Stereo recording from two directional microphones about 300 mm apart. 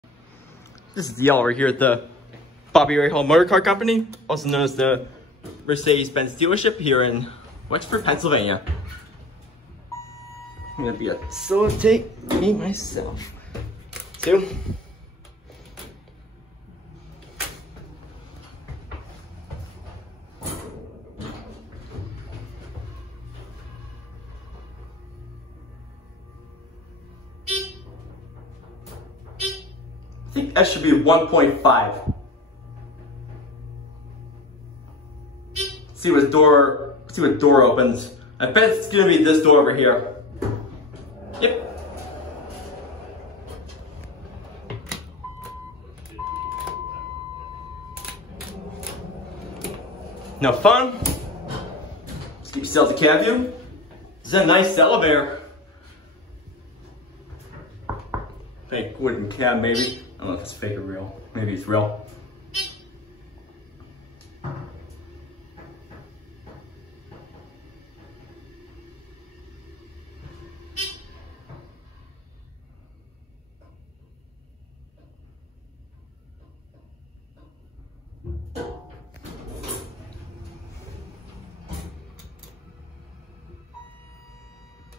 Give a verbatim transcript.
This is D L over here at the Bobby Rahal Motor Car Company, also known as the Mercedes-Benz dealership here in Wexford, Pennsylvania. I'm gonna be a facilitate me myself. Two. I think that should be one point five. See what door, see what door opens. I bet it's gonna be this door over here. Yep. No fun. Let's keep yourself a cab view. This is a nice elevator. Fake wooden cab, maybe. I don't know if it's fake or real. Maybe it's real.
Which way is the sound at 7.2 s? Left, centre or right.
Centre.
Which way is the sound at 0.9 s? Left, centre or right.
Centre.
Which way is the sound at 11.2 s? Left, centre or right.
Centre.